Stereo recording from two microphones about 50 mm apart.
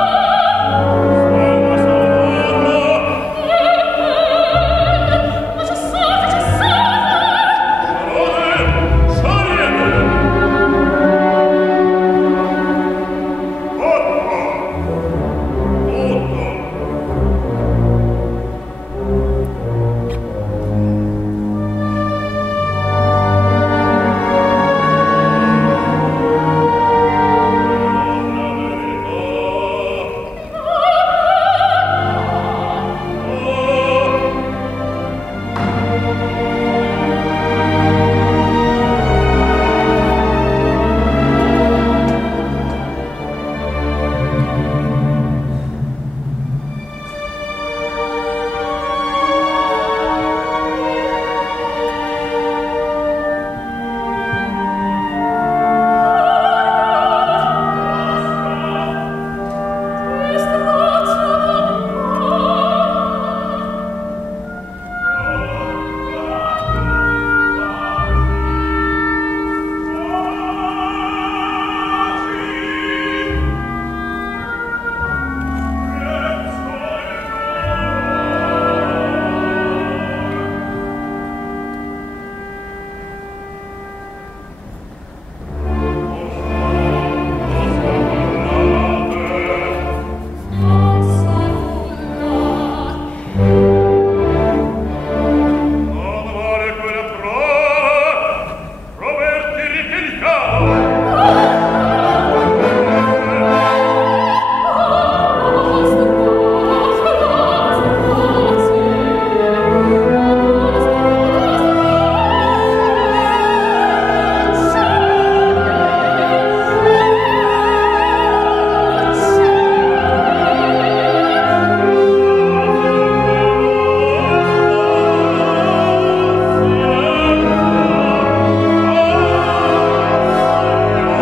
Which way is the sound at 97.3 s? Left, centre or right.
Centre.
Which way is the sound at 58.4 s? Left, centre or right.
Centre.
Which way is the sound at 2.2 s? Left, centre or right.
Centre.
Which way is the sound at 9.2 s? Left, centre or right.
Centre.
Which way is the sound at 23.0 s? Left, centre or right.
Left.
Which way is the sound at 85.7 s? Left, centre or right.
Centre.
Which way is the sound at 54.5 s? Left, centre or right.
Left.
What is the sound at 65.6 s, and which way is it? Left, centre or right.
Music, centre.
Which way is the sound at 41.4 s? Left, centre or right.
Left.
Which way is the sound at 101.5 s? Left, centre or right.
Left.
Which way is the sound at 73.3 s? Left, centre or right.
Left.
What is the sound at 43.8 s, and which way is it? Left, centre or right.
Music, centre.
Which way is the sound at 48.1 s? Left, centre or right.
Centre.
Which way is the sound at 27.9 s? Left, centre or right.
Centre.